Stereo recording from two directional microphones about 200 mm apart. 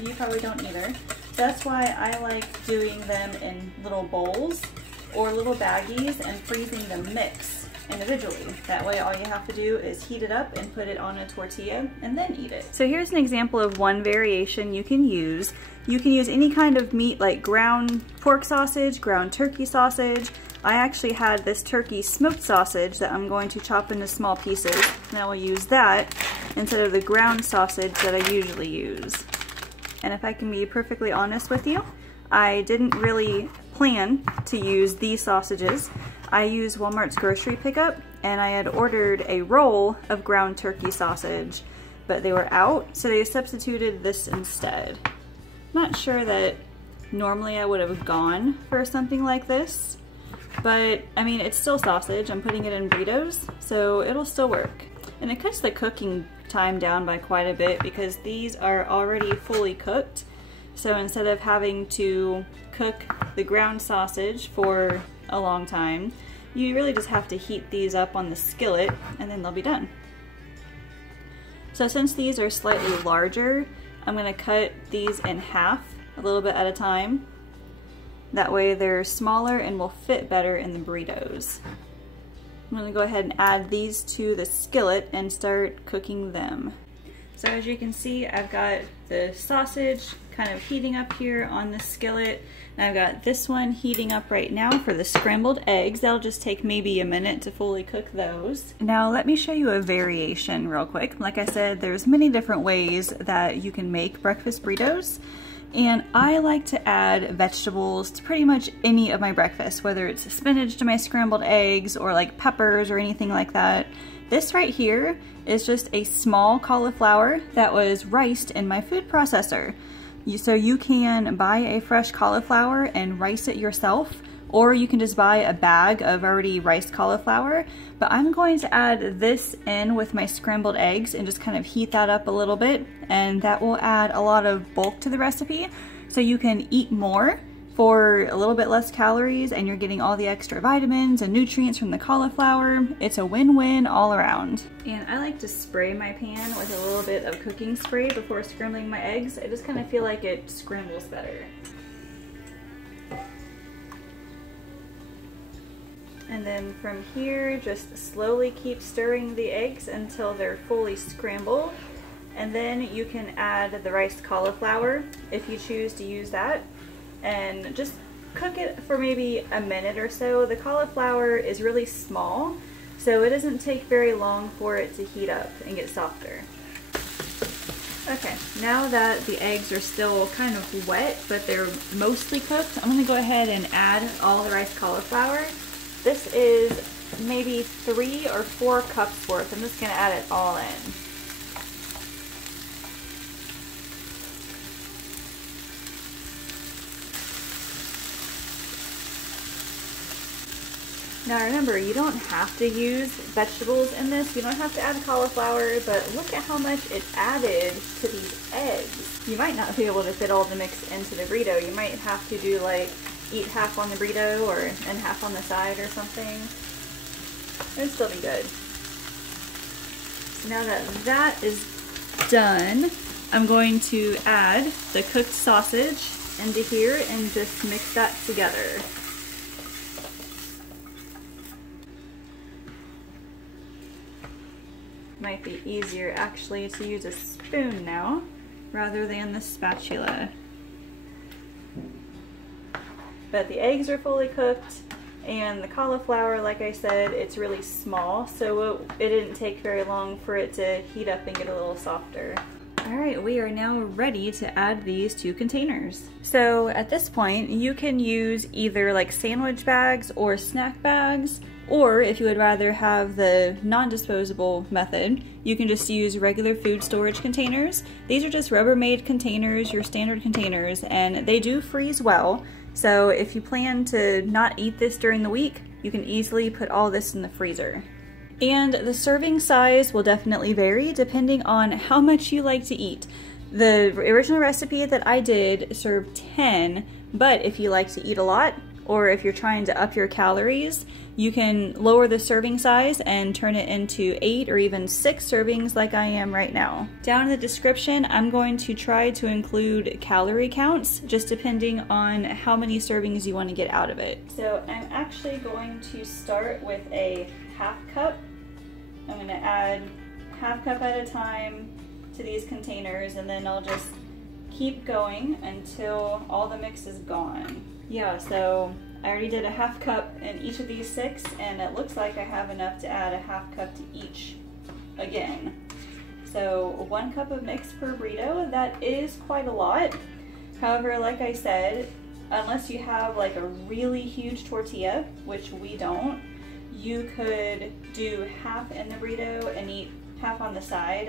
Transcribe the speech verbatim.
You probably don't either. That's why I like doing them in little bowls or little baggies and freezing the mix individually. That way all you have to do is heat it up and put it on a tortilla and then eat it. So here's an example of one variation you can use. You can use any kind of meat like ground pork sausage, ground turkey sausage. I actually had this turkey smoked sausage that I'm going to chop into small pieces, and I will use that instead of the ground sausage that I usually use. And if I can be perfectly honest with you, I didn't really plan to use these sausages. I used Walmart's grocery pickup, and I had ordered a roll of ground turkey sausage, but they were out, so they substituted this instead. Not sure that normally I would have gone for something like this, but I mean, it's still sausage. I'm putting it in burritos, so it'll still work. And it cuts the cooking time down by quite a bit because these are already fully cooked. So instead of having to cook the ground sausage for a long time, you really just have to heat these up on the skillet and then they'll be done. So since these are slightly larger, I'm going to cut these in half a little bit at a time. That way they're smaller and will fit better in the burritos. I'm going to go ahead and add these to the skillet and start cooking them. So as you can see, I've got the sausage kind of heating up here on the skillet. And I've got this one heating up right now for the scrambled eggs. That'll just take maybe a minute to fully cook those. Now let me show you a variation real quick. Like I said, there's many different ways that you can make breakfast burritos. And I like to add vegetables to pretty much any of my breakfasts, whether it's spinach to my scrambled eggs or like peppers or anything like that. This right here is just a small cauliflower that was riced in my food processor. So you can buy a fresh cauliflower and rice it yourself, or you can just buy a bag of already riced cauliflower. But I'm going to add this in with my scrambled eggs and just kind of heat that up a little bit, and that will add a lot of bulk to the recipe. So you can eat more for a little bit less calories and you're getting all the extra vitamins and nutrients from the cauliflower. It's a win-win all around. And I like to spray my pan with a little bit of cooking spray before scrambling my eggs. I just kind of feel like it scrambles better. And then from here, just slowly keep stirring the eggs until they're fully scrambled. And then you can add the riced cauliflower if you choose to use that. And just cook it for maybe a minute or so. The cauliflower is really small, So it doesn't take very long for it to heat up and get softer. Okay, now that the eggs are still kind of wet, but they're mostly cooked, I'm gonna go ahead and add all the rice cauliflower. This is maybe three or four cups worth. I'm just gonna add it all in. Now remember, you don't have to use vegetables in this. You don't have to add cauliflower, but look at how much it added to these eggs. You might not be able to fit all the mix into the burrito. You might have to do like, eat half on the burrito or and half on the side or something. It'd still be good. So now that that is done, I'm going to add the cooked sausage into here and just mix that together. Might be easier actually to use a spoon now rather than the spatula. But the eggs are fully cooked and the cauliflower, like I said, it's really small, so it, it didn't take very long for it to heat up and get a little softer. Alright, we are now ready to add these two containers. So at this point, you can use either like sandwich bags or snack bags, or if you would rather have the non-disposable method, you can just use regular food storage containers. These are just Rubbermaid containers, your standard containers, and they do freeze well. So if you plan to not eat this during the week, you can easily put all this in the freezer. And the serving size will definitely vary depending on how much you like to eat. The original recipe that I did served ten, but if you like to eat a lot, or if you're trying to up your calories, you can lower the serving size and turn it into eight or even six servings like I am right now. Down in the description, I'm going to try to include calorie counts, just depending on how many servings you want to get out of it. So I'm actually going to start with a half cup. I'm going to add half cup at a time to these containers, and then I'll just keep going until all the mix is gone. Yeah, so I already did a half cup in each of these six, and it looks like I have enough to add a half cup to each again. So one cup of mix per burrito, that is quite a lot. However, like I said, unless you have like a really huge tortilla, which we don't, you could do half in the burrito and eat half on the side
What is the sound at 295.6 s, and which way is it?
A woman's voice, 20° left (ahead or behind).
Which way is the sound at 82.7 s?
25° left (ahead or behind).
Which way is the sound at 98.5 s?
10° left (ahead or behind).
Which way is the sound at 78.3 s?
15° left (ahead or behind).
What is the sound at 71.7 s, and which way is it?
A woman's voice, 25° left (ahead or behind).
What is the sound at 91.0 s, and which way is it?
A woman's voice, 55° left (ahead or behind).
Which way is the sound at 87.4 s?
55° left (ahead or behind).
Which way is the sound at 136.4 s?
20° left (ahead or behind).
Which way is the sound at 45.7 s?
25° left (ahead or behind).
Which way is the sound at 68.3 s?
35° left (ahead or behind).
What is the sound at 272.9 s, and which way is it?
A woman's voice, 15° left (ahead or behind).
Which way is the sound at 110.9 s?
15° left (ahead or behind).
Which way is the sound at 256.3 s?
10° left (ahead or behind).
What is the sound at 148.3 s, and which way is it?
Speech, 60° left (ahead or behind).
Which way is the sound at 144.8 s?
50° left (ahead or behind).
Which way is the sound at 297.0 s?
40° left (ahead or behind).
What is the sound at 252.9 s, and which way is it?
A woman's voice, 45° left (ahead or behind).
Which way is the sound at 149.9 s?
45° left (ahead or behind).